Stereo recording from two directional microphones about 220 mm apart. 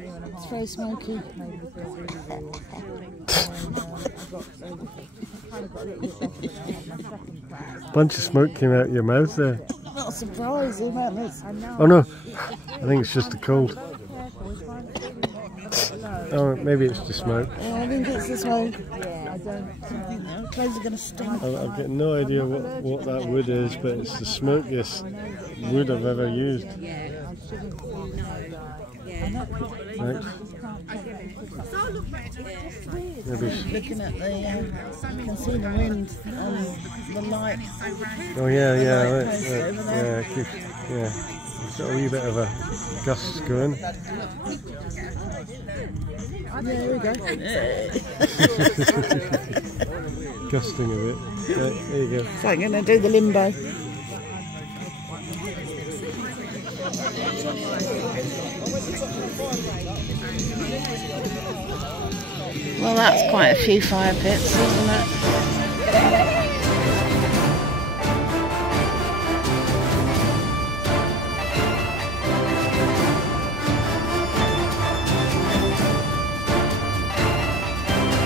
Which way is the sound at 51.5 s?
55° left (ahead or behind).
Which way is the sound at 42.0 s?
5° right (ahead or behind).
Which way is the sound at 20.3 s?
55° left (ahead or behind).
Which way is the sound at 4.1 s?
15° left (ahead or behind).